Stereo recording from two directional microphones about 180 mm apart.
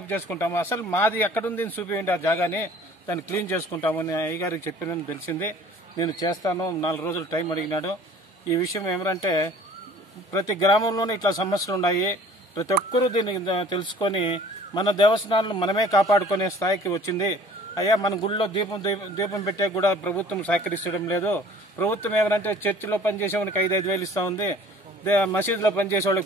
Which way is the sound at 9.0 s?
20° left (ahead or behind).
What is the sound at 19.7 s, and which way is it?
Speech, 10° left (ahead or behind).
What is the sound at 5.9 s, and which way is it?
A man's voice, 20° left (ahead or behind).